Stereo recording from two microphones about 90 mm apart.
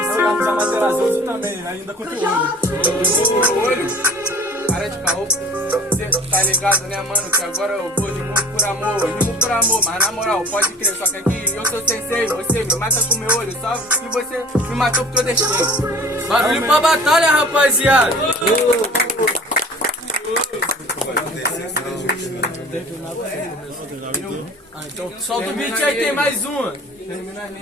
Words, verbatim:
Vamos usar material junto também, ainda com o olho. O olho? Para de caô. Você tá ligado, né, mano? Que agora eu vou rimo por amor. Rimo por amor, mas na moral, pode crer. Só que aqui eu sou sensei. Você me mata com meu olho só. E você me matou porque eu deixei. Barulho pra batalha, rapaziada. Ah, então solta o beat aí, tem mais uma.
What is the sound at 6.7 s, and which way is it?
Music, 15° right (ahead or behind).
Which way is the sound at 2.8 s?
20° right (ahead or behind).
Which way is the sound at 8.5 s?
15° right (ahead or behind).